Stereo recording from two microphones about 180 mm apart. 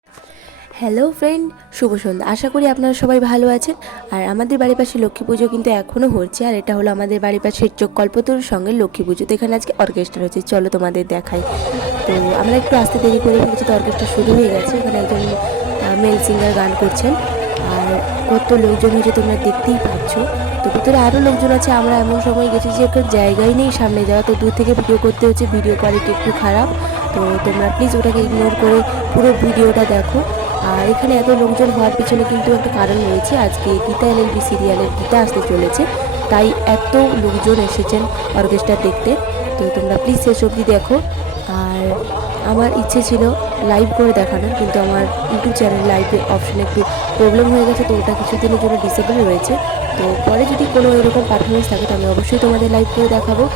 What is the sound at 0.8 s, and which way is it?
Speech, 65° right (ahead or behind).